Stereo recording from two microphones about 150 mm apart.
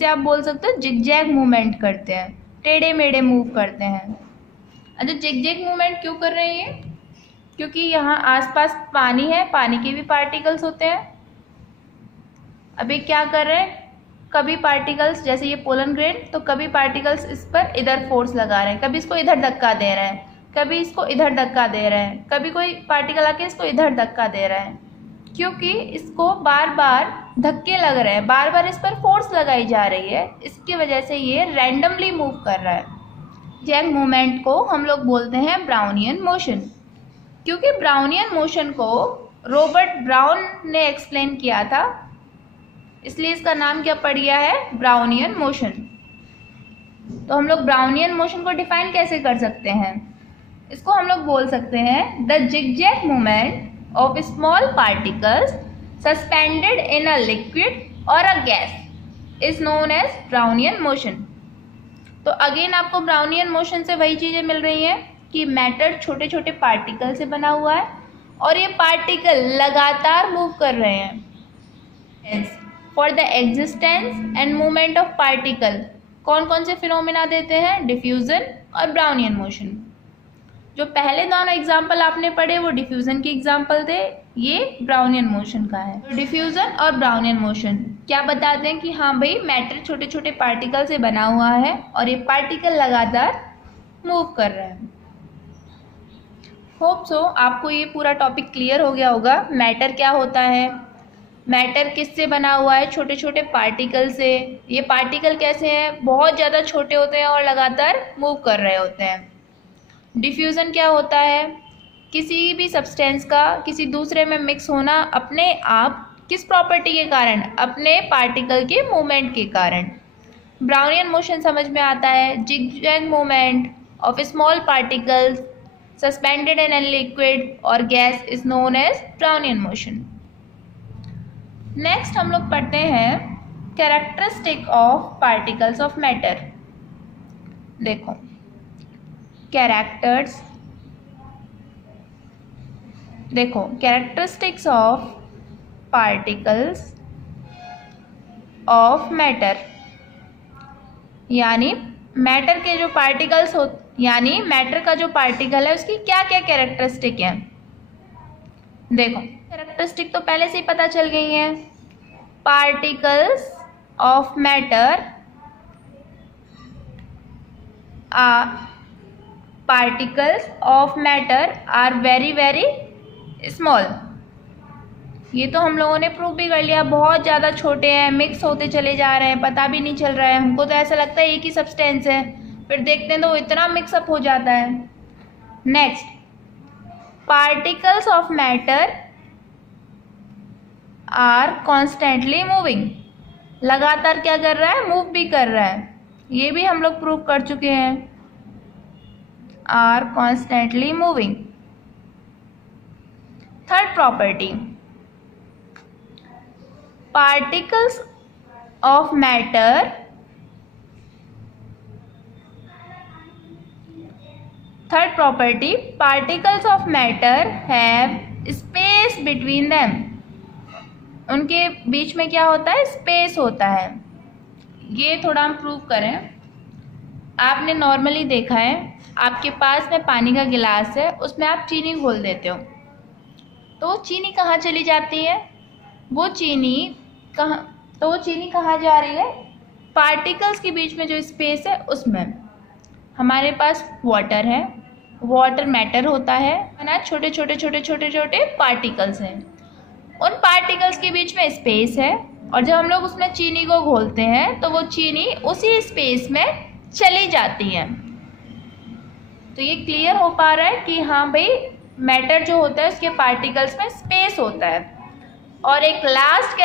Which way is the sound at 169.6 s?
15° left (ahead or behind).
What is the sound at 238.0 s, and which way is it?
A woman's voice, 10° left (ahead or behind).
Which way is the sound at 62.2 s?
20° left (ahead or behind).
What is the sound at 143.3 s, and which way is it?
A woman's voice, 20° left (ahead or behind).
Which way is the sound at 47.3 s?
15° left (ahead or behind).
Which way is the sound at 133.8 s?
30° left (ahead or behind).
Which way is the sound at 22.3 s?
20° left (ahead or behind).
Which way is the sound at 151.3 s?
20° left (ahead or behind).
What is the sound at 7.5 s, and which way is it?
A woman's voice, 15° left (ahead or behind).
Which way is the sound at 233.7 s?
30° left (ahead or behind).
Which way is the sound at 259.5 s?
20° left (ahead or behind).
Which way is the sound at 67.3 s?
15° left (ahead or behind).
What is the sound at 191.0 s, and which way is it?
A woman's voice, 15° left (ahead or behind).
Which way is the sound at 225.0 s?
25° left (ahead or behind).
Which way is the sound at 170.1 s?
Centre (ahead or behind).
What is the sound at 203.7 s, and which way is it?
A woman's voice, 15° left (ahead or behind).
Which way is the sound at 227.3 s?
30° left (ahead or behind).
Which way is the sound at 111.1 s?
25° left (ahead or behind).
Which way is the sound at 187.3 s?
20° left (ahead or behind).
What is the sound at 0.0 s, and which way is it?
A woman's voice, 25° left (ahead or behind).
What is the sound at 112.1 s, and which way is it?
A woman's voice, 30° left (ahead or behind).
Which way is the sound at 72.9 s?
25° left (ahead or behind).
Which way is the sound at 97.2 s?
30° left (ahead or behind).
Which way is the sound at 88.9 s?
35° left (ahead or behind).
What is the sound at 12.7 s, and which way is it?
A woman's voice, 15° left (ahead or behind).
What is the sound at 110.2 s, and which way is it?
A woman's voice, 25° left (ahead or behind).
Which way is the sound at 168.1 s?
15° left (ahead or behind).